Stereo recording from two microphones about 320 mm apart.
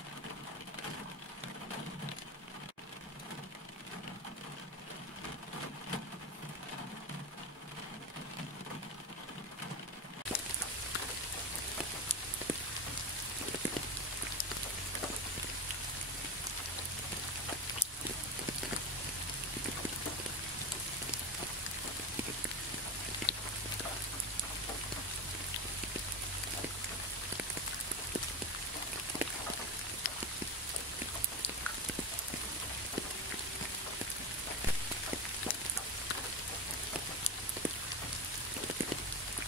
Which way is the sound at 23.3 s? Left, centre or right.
Left.